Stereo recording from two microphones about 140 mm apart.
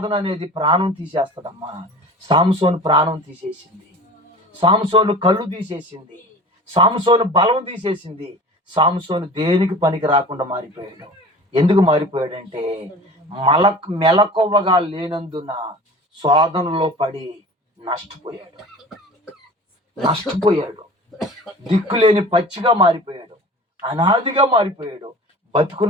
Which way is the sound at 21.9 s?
35° right (ahead or behind).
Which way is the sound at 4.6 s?
40° right (ahead or behind).